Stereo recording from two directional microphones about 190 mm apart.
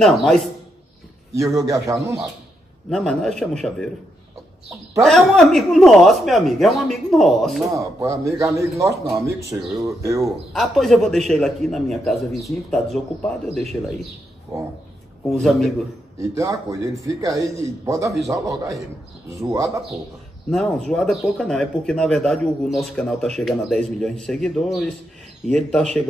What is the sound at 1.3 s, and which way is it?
A man's voice, 15° right (ahead or behind).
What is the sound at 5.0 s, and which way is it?
Speech, centre (ahead or behind).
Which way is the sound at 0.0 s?
Centre (ahead or behind).